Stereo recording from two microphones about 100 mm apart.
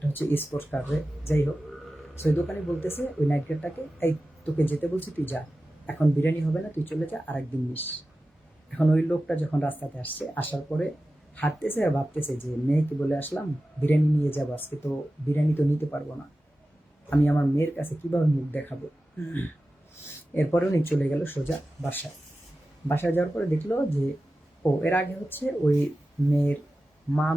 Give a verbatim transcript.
হচ্ছে স্পোর্টস কারে, যাই হোক। সো ওই দোকানে বলতেছে ওই নাইট গার্ডটাকে, এই তোকে যেতে বলছি তুই যা, এখন বিরিয়ানি হবে না, তুই চলে যা, আর একদিন নিস। এখন ওই লোকটা যখন রাস্তাতে আসছে, আসার পরে হাঁটতেছে আর ভাবতেছে যে মেয়েকে বলে আসলাম বিরিয়ানি নিয়ে যাবো, আজকে তো বিরিয়ানি তো নিতে পারবো না, আমি আমার মেয়ের কাছে কীভাবে মুখ দেখাবো। এরপরে উনি চলে গেল সোজা বাসায়। বাসায় যাওয়ার পরে দেখলো যে ও এর আগে হচ্ছে ওই মেয়ের মা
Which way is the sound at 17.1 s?
20° left (ahead or behind).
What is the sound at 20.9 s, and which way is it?
Speech, 15° left (ahead or behind).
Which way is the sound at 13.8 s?
20° left (ahead or behind).